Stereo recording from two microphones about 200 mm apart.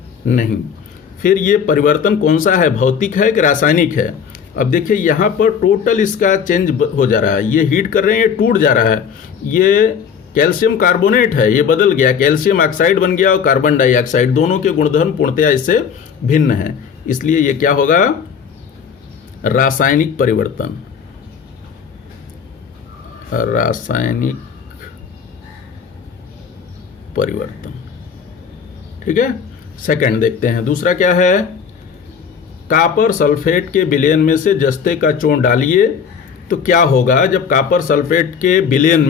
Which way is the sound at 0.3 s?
40° left (ahead or behind).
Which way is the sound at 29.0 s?
40° left (ahead or behind).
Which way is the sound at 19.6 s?
45° left (ahead or behind).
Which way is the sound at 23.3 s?
45° left (ahead or behind).